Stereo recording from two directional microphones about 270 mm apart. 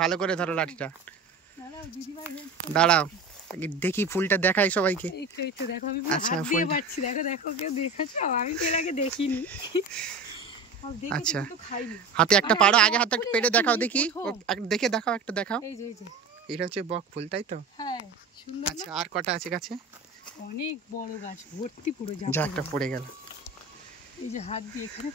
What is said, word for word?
ভালো করে ধরো লাঠিটা। দাঁড়াও দেখি ফুলটা দেখাই সবাইকে। আচ্ছা ফুল দেখো দেখো কেউ দেখাচ্ছ, আমি তো এর আগে দেখিনি। আচ্ছা হাতে একটা পারো, আগে হাতে পেটে দেখাও দেখি, দেখে দেখাও একটা দেখাও। এই যে এই যে এটা হচ্ছে বক ফুল তাই তো? হ্যাঁ সুন্দর। আচ্ছা আর কটা আছে গাছে? অনেক বড় গাছ ভর্তি পুরো যা একটা পড়ে গেল। এই যে হাত দিয়ে এখানে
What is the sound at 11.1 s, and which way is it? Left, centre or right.
Speech, centre.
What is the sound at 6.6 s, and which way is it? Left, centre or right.
Speech, left.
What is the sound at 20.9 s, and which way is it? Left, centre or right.
Speech, left.